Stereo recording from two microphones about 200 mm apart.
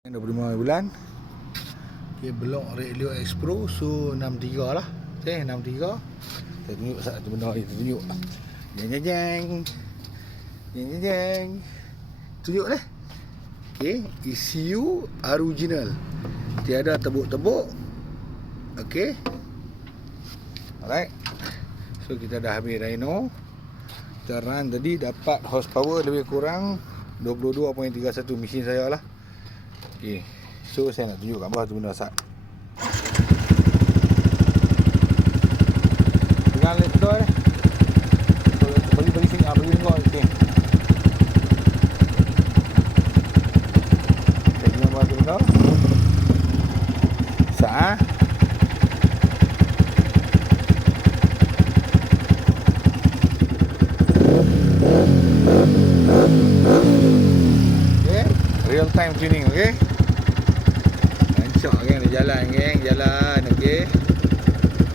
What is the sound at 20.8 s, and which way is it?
Speech, 10° left (ahead or behind).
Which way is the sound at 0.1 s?
10° right (ahead or behind).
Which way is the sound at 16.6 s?
5° right (ahead or behind).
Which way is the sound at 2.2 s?
Centre (ahead or behind).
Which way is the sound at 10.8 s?
15° left (ahead or behind).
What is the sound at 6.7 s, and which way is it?
Speech, 20° left (ahead or behind).